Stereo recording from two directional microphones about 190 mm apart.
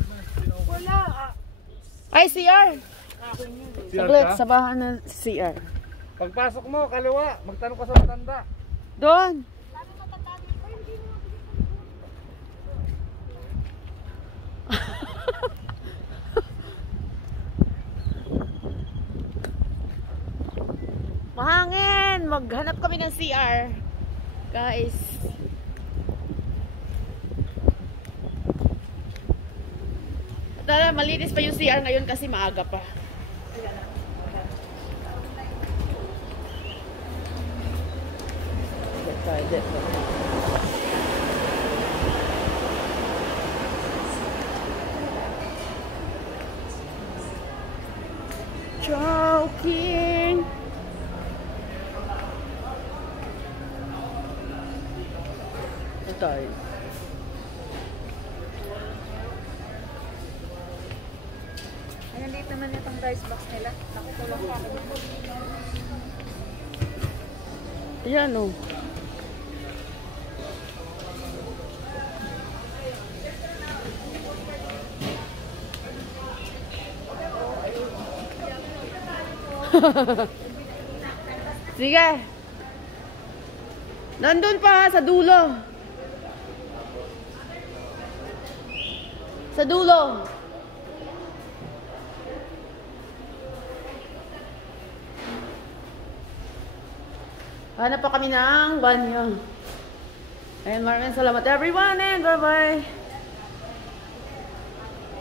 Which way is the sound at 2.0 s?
50° left (ahead or behind).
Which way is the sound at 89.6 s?
20° left (ahead or behind).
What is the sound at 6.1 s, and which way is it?
Speech, 50° left (ahead or behind).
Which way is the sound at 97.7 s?
20° left (ahead or behind).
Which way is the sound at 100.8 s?
35° left (ahead or behind).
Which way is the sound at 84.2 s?
50° left (ahead or behind).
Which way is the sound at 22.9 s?
30° left (ahead or behind).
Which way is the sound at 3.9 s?
35° left (ahead or behind).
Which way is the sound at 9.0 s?
15° left (ahead or behind).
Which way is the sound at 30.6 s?
40° left (ahead or behind).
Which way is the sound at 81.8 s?
10° left (ahead or behind).